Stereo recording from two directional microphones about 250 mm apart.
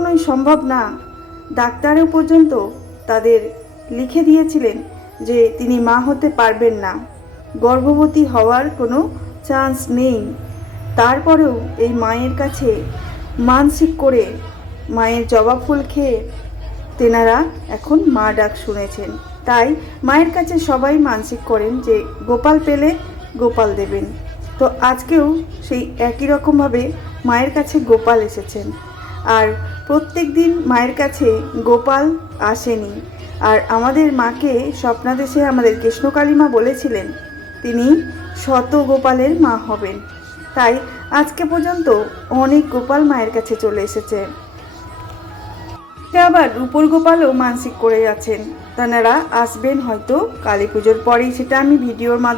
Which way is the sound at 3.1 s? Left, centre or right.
Centre.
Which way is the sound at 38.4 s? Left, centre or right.
Centre.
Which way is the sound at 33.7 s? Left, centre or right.
Centre.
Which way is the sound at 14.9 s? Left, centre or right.
Centre.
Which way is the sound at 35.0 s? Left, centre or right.
Centre.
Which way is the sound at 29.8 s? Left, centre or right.
Centre.